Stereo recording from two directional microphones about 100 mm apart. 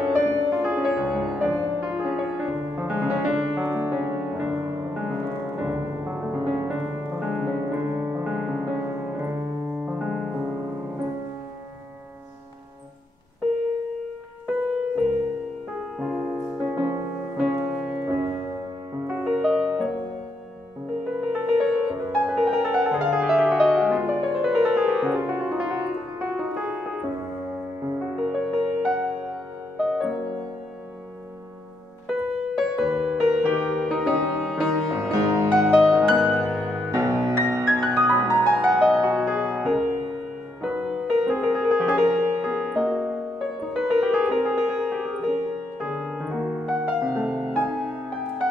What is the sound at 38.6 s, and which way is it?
Music, centre (ahead or behind).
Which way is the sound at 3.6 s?
20° right (ahead or behind).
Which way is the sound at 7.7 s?
20° right (ahead or behind).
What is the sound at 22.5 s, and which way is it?
Music, 5° right (ahead or behind).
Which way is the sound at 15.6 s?
5° right (ahead or behind).